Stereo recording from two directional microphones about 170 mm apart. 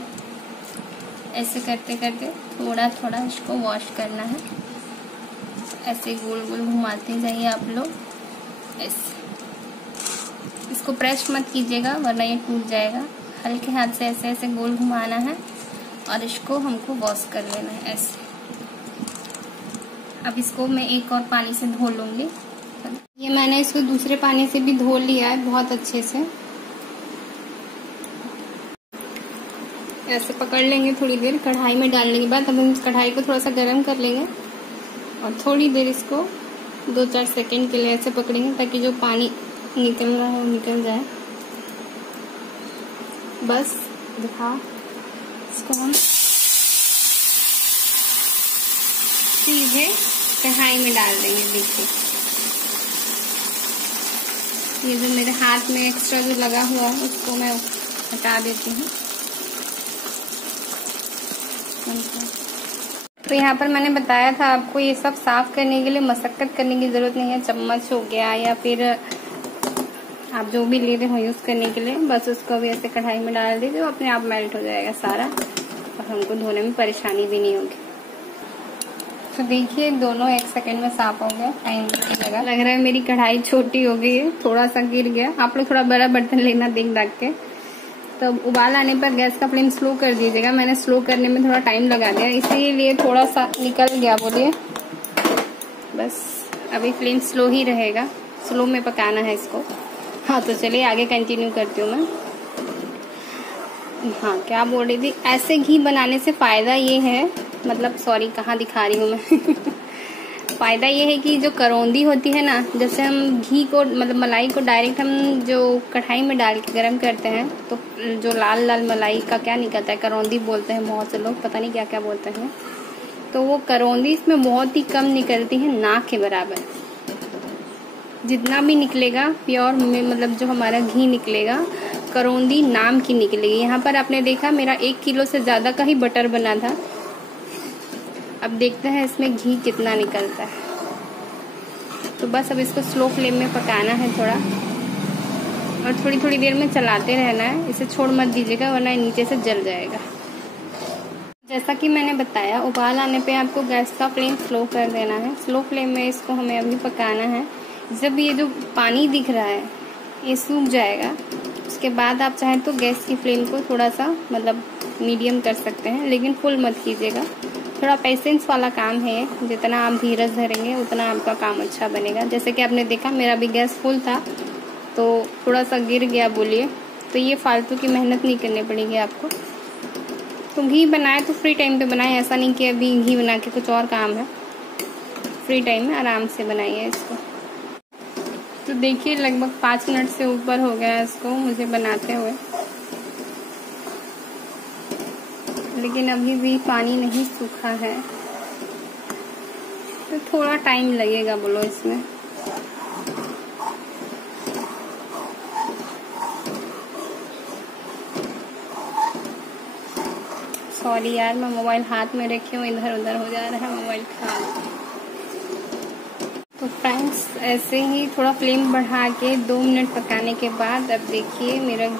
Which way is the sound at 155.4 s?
Centre (ahead or behind).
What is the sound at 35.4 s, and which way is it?
A woman's voice, 25° left (ahead or behind).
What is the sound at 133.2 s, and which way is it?
A woman's voice, centre (ahead or behind).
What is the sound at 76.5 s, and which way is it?
Speech, 10° left (ahead or behind).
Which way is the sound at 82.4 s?
5° left (ahead or behind).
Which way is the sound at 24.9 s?
25° left (ahead or behind).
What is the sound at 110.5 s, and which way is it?
Speech, 5° right (ahead or behind).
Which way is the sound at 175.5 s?
Centre (ahead or behind).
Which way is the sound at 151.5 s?
5° left (ahead or behind).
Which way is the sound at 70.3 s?
10° left (ahead or behind).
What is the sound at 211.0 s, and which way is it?
A woman's voice, 5° right (ahead or behind).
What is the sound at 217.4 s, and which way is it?
Speech, 10° left (ahead or behind).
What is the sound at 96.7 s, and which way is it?
A woman's voice, centre (ahead or behind).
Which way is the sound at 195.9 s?
10° left (ahead or behind).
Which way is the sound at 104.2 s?
Centre (ahead or behind).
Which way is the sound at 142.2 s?
Centre (ahead or behind).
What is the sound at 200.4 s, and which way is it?
Speech, 5° left (ahead or behind).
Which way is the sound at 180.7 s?
Centre (ahead or behind).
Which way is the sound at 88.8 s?
15° left (ahead or behind).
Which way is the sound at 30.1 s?
20° left (ahead or behind).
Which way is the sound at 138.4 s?
Centre (ahead or behind).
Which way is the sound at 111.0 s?
Centre (ahead or behind).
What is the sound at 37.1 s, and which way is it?
A woman's voice, 30° left (ahead or behind).